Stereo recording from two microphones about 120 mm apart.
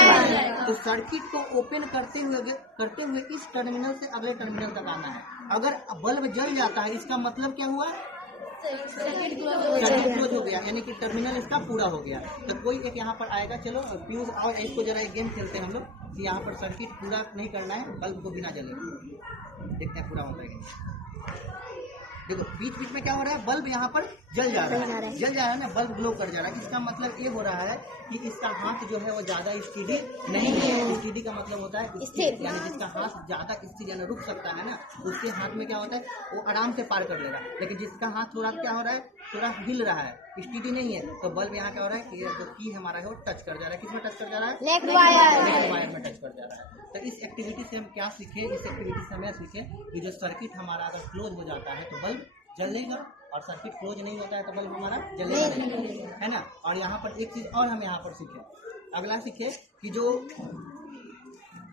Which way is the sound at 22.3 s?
45° right (ahead or behind).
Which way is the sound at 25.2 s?
40° right (ahead or behind).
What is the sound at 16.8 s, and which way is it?
A woman's voice, 45° right (ahead or behind).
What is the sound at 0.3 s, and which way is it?
A woman's voice, 45° right (ahead or behind).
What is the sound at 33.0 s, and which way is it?
Speech, 55° right (ahead or behind).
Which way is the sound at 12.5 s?
50° right (ahead or behind).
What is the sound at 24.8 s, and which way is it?
A woman's voice, 25° right (ahead or behind).